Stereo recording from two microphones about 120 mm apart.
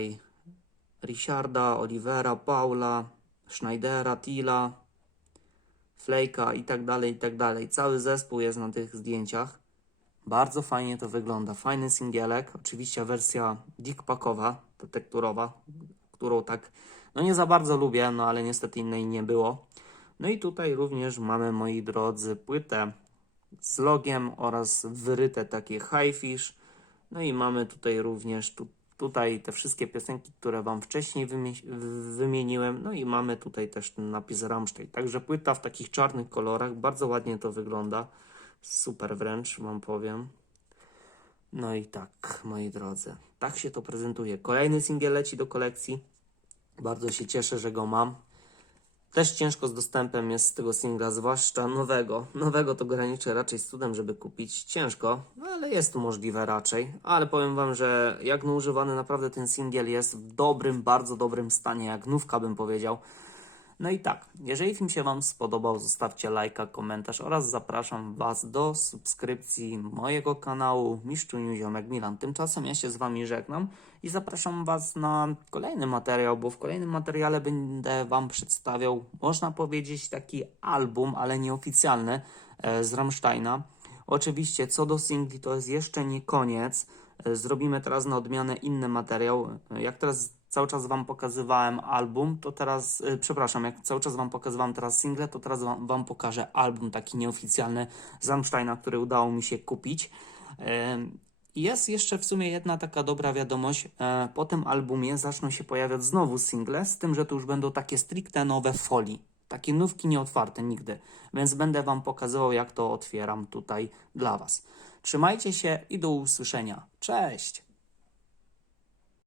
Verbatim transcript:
Richarda, Olivera, Paula, Schneidera, Tilla, Flejka i tak dalej, i tak dalej. Cały zespół jest na tych zdjęciach. Bardzo fajnie to wygląda. Fajny singielek. Oczywiście wersja dickpackowa, ta tekturowa, którą tak no nie za bardzo lubię, no ale niestety innej nie było. No i tutaj również mamy, moi drodzy, płytę z logiem oraz wyryte takie Hi-Fish. No i mamy tutaj również tu, tutaj te wszystkie piosenki, które Wam wcześniej wymieniłem. No i mamy tutaj też ten napis Rammstein. Także płyta w takich czarnych kolorach. Bardzo ładnie to wygląda. Super wręcz, Wam powiem. No i tak, moi drodzy. Tak się to prezentuje. Kolejny singiel leci do kolekcji. Bardzo się cieszę, że go mam. Też ciężko z dostępem jest z tego singla, zwłaszcza nowego. Nowego to graniczę raczej z cudem, żeby kupić. Ciężko, no ale jest to możliwe raczej. Ale powiem Wam, że jak no używany naprawdę ten singiel jest w dobrym, bardzo dobrym stanie, jak nówka bym powiedział. No i tak, jeżeli film się Wam spodobał, zostawcie lajka, komentarz oraz zapraszam Was do subskrypcji mojego kanału Miszczuniu Ziomek Milan. Tymczasem ja się z Wami żegnam i zapraszam Was na kolejny materiał, bo w kolejnym materiale będę Wam przedstawiał, można powiedzieć, taki album, ale nieoficjalny e, z Rammsteina. Oczywiście co do singli to jest jeszcze nie koniec. E, zrobimy teraz na odmianę inny materiał. E, jak teraz cały czas Wam pokazywałem album, to teraz, yy, przepraszam, jak cały czas Wam pokazywałem teraz single, to teraz Wam, wam pokażę album taki nieoficjalny z Rammsteina, który udało mi się kupić. Yy, jest jeszcze w sumie jedna taka dobra wiadomość. Yy, po tym albumie zaczną się pojawiać znowu single, z tym, że to już będą takie stricte nowe folii. Takie nówki nieotwarte nigdy. Więc będę Wam pokazywał, jak to otwieram tutaj dla Was. Trzymajcie się i do usłyszenia. Cześć!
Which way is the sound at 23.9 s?
20° right (ahead or behind).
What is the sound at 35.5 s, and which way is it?
Speech, 45° right (ahead or behind).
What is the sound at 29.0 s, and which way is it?
Speech, 20° right (ahead or behind).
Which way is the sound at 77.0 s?
20° right (ahead or behind).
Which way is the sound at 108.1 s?
60° right (ahead or behind).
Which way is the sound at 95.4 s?
25° right (ahead or behind).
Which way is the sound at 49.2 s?
35° right (ahead or behind).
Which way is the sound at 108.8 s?
30° right (ahead or behind).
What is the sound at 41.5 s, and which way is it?
Speech, 20° right (ahead or behind).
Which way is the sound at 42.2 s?
30° right (ahead or behind).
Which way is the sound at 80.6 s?
20° right (ahead or behind).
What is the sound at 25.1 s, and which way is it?
Speech, 35° right (ahead or behind).